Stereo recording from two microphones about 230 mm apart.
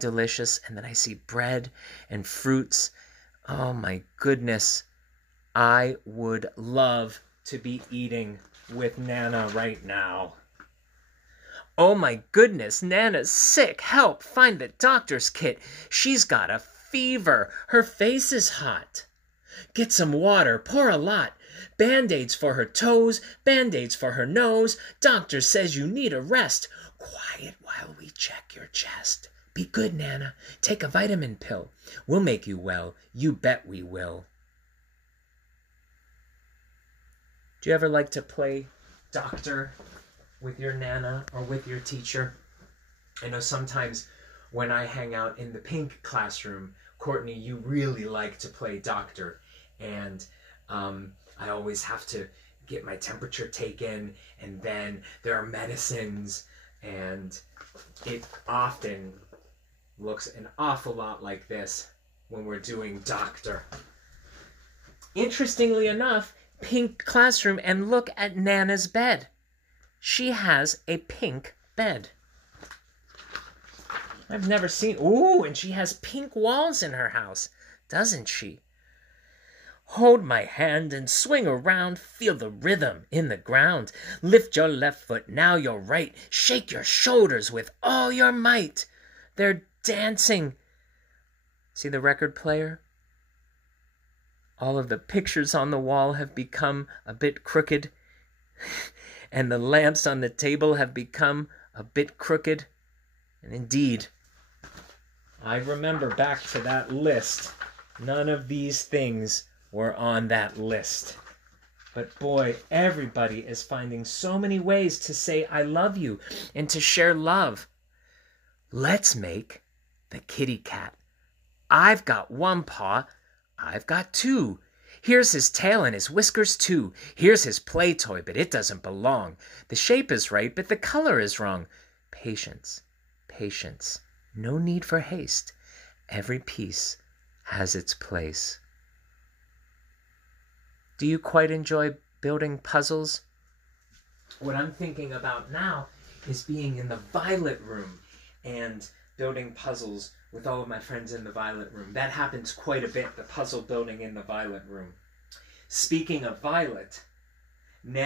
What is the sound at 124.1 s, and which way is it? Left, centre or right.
Speech, right.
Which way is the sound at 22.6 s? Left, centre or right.
Right.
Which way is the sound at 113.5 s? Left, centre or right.
Right.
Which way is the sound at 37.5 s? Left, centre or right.
Right.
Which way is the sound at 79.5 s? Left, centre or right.
Right.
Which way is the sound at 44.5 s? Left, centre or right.
Centre.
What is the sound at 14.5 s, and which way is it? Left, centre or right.
Speech, right.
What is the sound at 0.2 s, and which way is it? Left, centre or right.
Speech, centre.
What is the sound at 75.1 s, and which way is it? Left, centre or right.
Speech, right.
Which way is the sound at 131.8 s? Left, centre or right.
Right.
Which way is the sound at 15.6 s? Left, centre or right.
Centre.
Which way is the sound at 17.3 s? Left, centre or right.
Right.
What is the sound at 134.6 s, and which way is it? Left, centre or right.
Speech, right.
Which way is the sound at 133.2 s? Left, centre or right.
Right.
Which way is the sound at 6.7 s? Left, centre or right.
Right.